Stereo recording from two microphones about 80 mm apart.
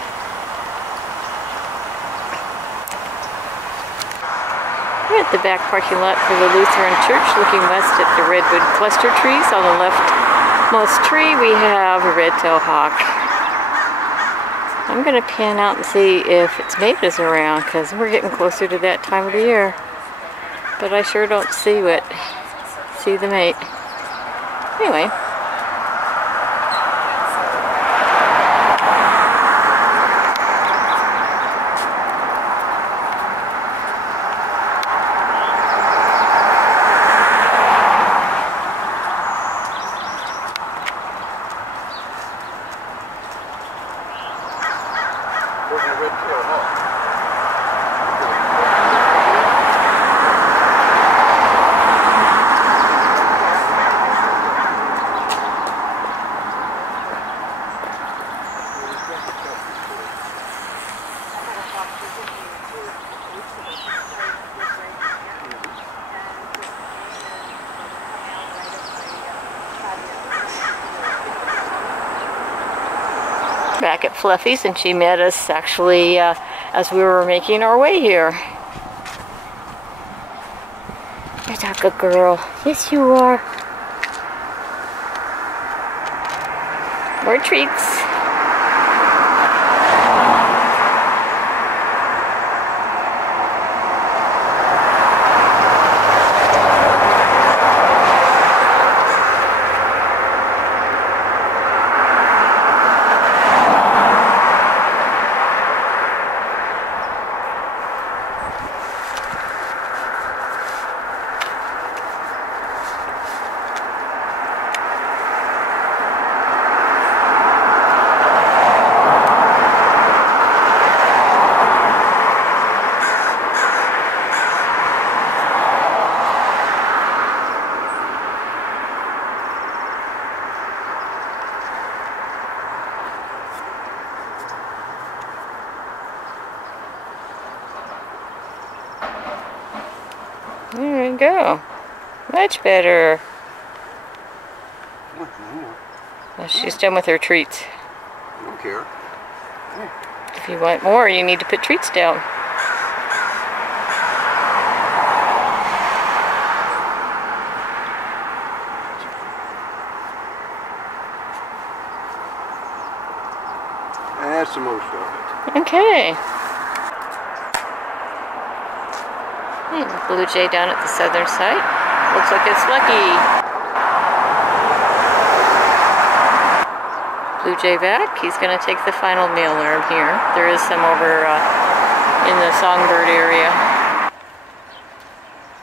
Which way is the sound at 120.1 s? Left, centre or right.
Right.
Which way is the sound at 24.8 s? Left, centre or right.
Centre.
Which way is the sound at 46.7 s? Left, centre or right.
Left.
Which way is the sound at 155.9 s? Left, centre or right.
Right.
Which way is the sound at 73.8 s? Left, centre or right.
Centre.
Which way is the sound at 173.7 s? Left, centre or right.
Centre.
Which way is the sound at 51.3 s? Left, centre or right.
Centre.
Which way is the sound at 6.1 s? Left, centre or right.
Centre.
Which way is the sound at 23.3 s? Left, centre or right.
Centre.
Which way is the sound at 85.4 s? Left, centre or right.
Right.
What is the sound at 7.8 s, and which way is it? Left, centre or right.
Speech, right.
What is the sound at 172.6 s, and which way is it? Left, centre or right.
Speech, centre.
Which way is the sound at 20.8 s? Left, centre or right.
Centre.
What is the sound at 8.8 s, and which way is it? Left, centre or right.
Speech, centre.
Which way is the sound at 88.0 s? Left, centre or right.
Right.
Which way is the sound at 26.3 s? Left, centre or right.
Left.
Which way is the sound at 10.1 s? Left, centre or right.
Right.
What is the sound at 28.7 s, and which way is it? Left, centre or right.
Vehicle, right.